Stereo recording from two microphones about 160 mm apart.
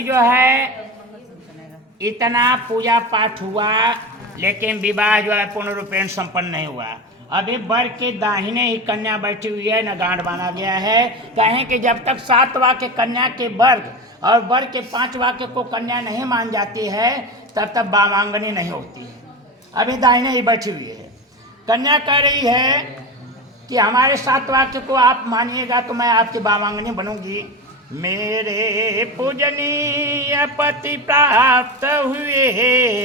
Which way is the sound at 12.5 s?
25° right (ahead or behind).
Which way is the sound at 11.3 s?
40° right (ahead or behind).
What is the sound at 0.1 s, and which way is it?
A man's voice, 15° right (ahead or behind).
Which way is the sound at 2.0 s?
20° right (ahead or behind).